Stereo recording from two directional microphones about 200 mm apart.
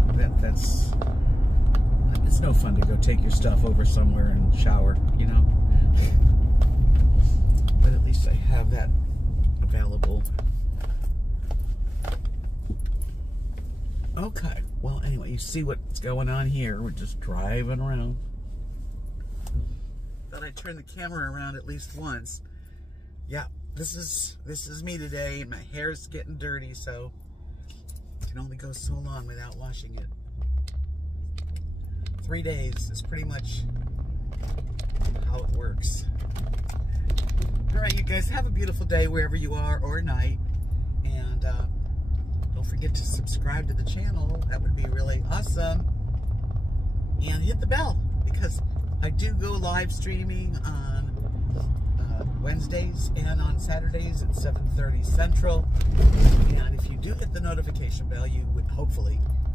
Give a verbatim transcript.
that that's it's no fun to go take your stuff over somewhere and shower, you know. But at least I have that available. Okay, well anyway, you see what's going on here. We're just driving around. Thought I'd turn the camera around at least once. Yeah, this is this is me today. My hair's getting dirty, so I can only go so long without washing it. Three days is pretty much how it works. Alright, you guys, have a beautiful day wherever you are, or night. And uh, don't forget to subscribe to the channel. That would be really awesome. And hit the bell, because I do go live streaming on uh, Wednesdays and on Saturdays at seven thirty Central. And if you do hit the notification bell, you would hopefully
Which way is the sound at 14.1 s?
25° left (ahead or behind).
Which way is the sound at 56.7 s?
25° left (ahead or behind).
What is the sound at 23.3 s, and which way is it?
Speech, 25° left (ahead or behind).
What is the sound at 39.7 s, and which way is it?
Vehicle, 20° left (ahead or behind).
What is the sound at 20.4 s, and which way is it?
Speech, 15° left (ahead or behind).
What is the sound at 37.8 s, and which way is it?
Speech, 20° left (ahead or behind).